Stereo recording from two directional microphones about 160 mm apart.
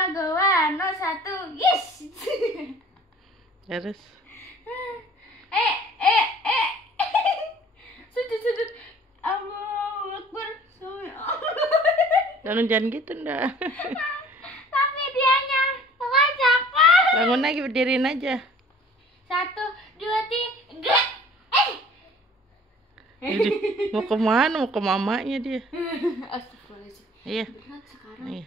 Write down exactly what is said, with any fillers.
Goa nol satu. Yes. Terus. Eh eh eh. Sudut sudut. Allahu Akbar. Jangan jangan gitu ndak. Tapi dianya ngajak. Bangun lagi, berdiriin aja. Satu, dua, tiga. Eh. Jadi, mau kemana? Mau ke mamanya dia. Astagfirullahaladzim. Iya. Iya.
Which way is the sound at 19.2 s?
Centre (ahead or behind).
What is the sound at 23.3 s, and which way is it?
A woman's voice, centre (ahead or behind).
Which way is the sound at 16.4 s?
Centre (ahead or behind).